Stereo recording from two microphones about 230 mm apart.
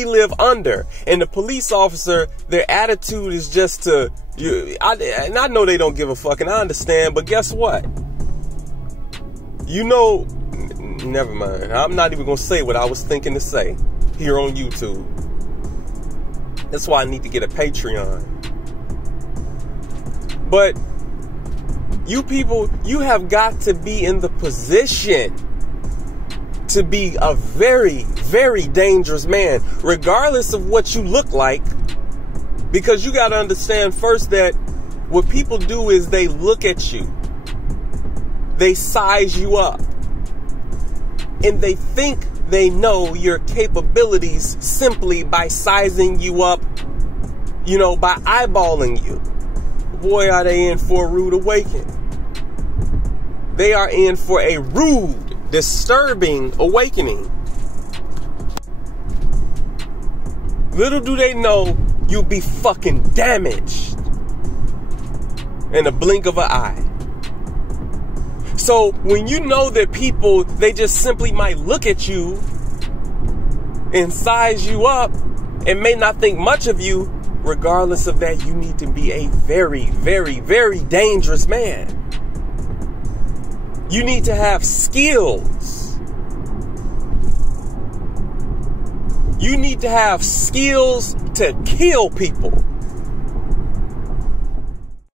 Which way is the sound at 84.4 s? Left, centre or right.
Centre.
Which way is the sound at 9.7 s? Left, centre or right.
Centre.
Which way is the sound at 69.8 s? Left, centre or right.
Centre.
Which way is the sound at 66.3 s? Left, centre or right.
Centre.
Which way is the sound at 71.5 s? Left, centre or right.
Centre.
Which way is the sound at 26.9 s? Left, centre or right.
Centre.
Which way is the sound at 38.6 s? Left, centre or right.
Centre.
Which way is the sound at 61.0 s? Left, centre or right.
Centre.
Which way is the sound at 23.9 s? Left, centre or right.
Centre.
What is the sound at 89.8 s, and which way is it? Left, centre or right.
Speech, centre.